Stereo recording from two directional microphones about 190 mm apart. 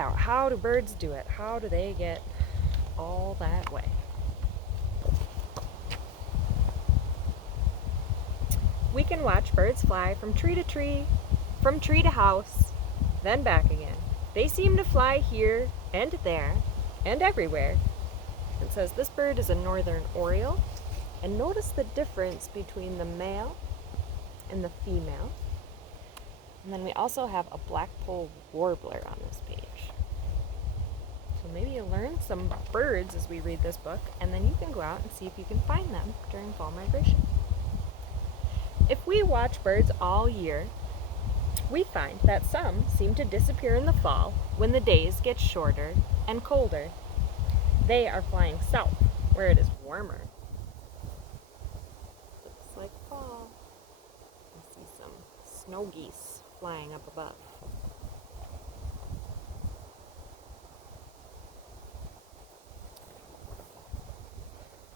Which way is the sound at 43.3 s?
10° right (ahead or behind).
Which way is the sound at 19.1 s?
15° right (ahead or behind).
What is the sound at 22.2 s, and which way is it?
Speech, 20° right (ahead or behind).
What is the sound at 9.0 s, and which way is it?
Speech, 10° right (ahead or behind).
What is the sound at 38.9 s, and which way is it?
Speech, 5° right (ahead or behind).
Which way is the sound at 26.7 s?
25° right (ahead or behind).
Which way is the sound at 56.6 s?
25° right (ahead or behind).